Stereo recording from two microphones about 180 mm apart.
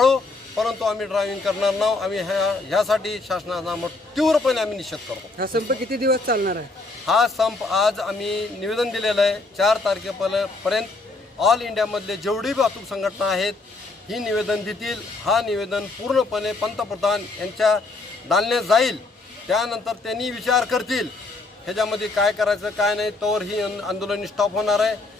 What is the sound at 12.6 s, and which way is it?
Speech, centre (ahead or behind).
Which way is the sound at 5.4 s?
55° right (ahead or behind).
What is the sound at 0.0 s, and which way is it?
Speech, centre (ahead or behind).